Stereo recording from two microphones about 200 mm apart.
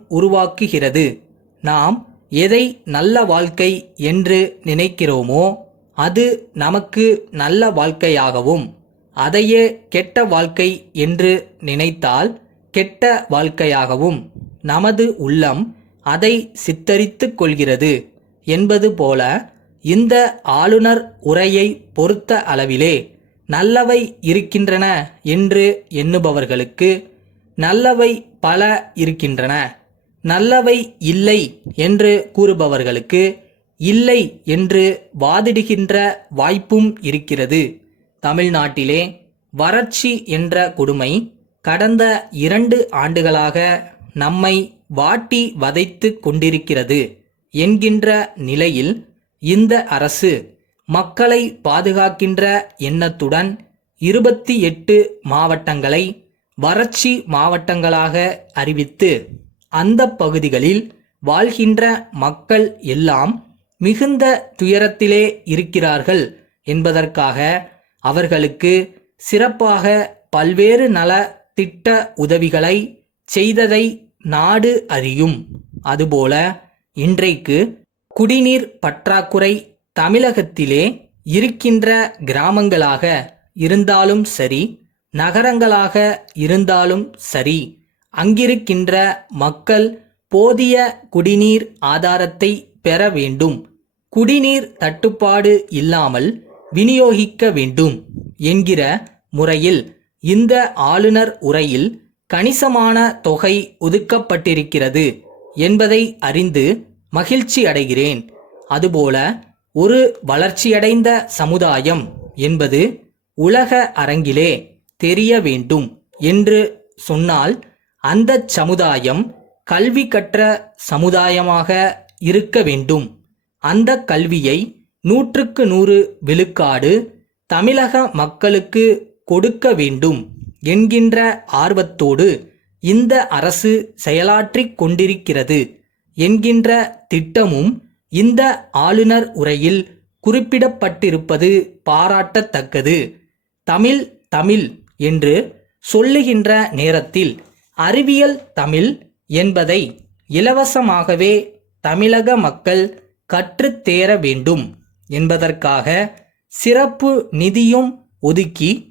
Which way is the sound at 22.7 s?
45° right (ahead or behind).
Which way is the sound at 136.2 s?
40° right (ahead or behind).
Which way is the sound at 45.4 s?
45° right (ahead or behind).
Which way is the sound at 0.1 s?
45° right (ahead or behind).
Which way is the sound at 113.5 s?
45° right (ahead or behind).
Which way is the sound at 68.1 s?
45° right (ahead or behind).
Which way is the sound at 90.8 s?
45° right (ahead or behind).